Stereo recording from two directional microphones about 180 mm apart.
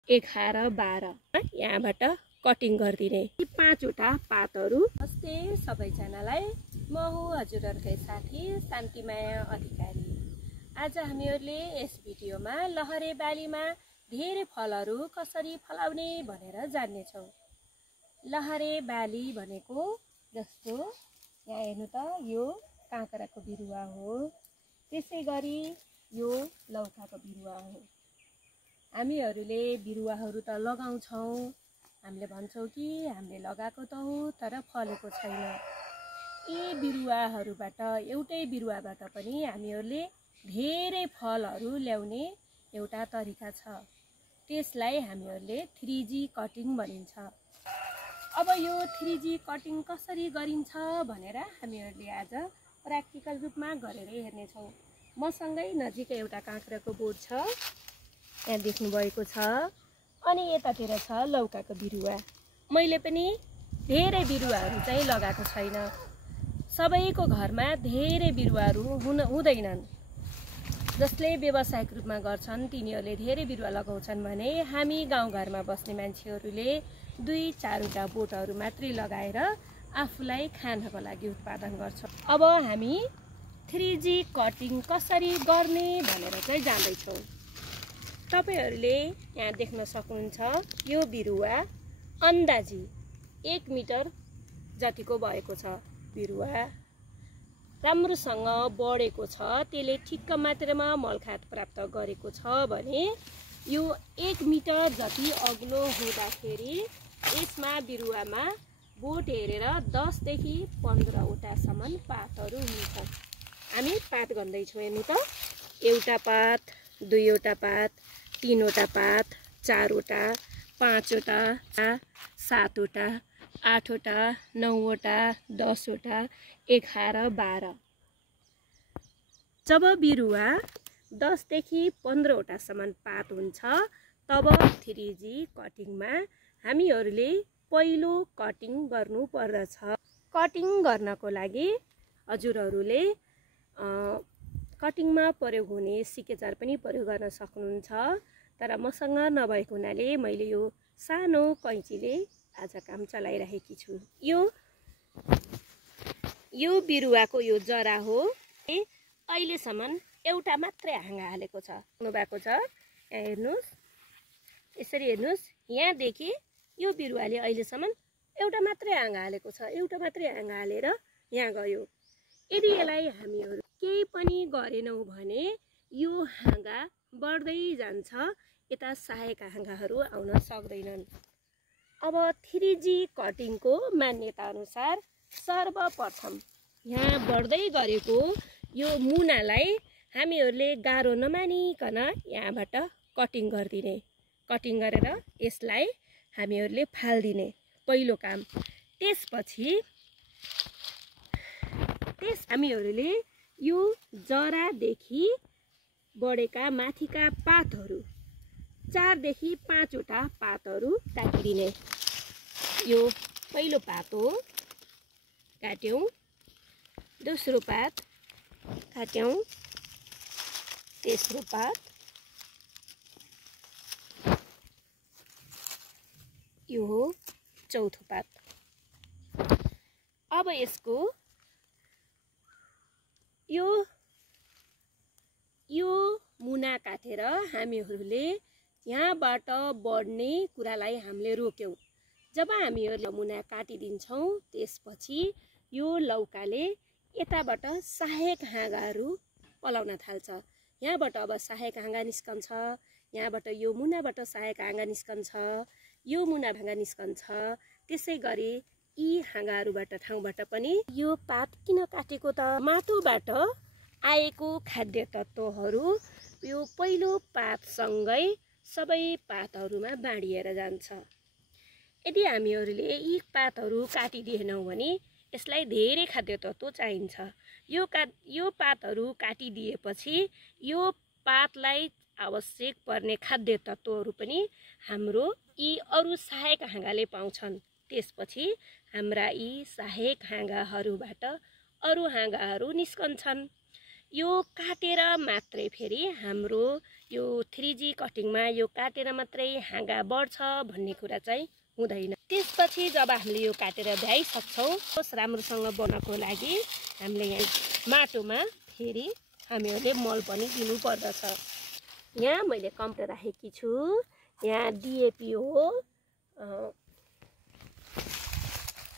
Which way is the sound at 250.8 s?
35° right (ahead or behind).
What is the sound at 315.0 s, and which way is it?
Speech, 20° right (ahead or behind).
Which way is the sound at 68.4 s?
Centre (ahead or behind).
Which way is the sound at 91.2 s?
45° right (ahead or behind).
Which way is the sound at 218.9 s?
15° right (ahead or behind).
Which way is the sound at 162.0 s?
60° right (ahead or behind).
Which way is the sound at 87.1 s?
40° right (ahead or behind).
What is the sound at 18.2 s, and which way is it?
Speech, 5° right (ahead or behind).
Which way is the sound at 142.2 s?
40° right (ahead or behind).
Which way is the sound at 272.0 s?
60° right (ahead or behind).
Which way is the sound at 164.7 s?
55° right (ahead or behind).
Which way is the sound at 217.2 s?
55° right (ahead or behind).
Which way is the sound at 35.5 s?
45° right (ahead or behind).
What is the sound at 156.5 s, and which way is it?
Speech, 50° right (ahead or behind).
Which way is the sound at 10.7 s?
5° right (ahead or behind).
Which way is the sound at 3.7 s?
25° right (ahead or behind).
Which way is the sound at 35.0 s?
35° right (ahead or behind).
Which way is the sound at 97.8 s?
35° right (ahead or behind).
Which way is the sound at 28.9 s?
20° right (ahead or behind).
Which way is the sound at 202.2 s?
60° right (ahead or behind).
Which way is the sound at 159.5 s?
40° right (ahead or behind).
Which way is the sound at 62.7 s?
40° right (ahead or behind).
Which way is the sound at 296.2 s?
45° right (ahead or behind).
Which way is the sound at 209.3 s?
25° right (ahead or behind).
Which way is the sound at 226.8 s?
40° right (ahead or behind).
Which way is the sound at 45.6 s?
5° right (ahead or behind).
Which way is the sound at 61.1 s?
15° right (ahead or behind).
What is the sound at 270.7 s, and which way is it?
Speech, 40° right (ahead or behind).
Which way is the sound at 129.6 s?
90° right.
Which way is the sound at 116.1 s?
50° right (ahead or behind).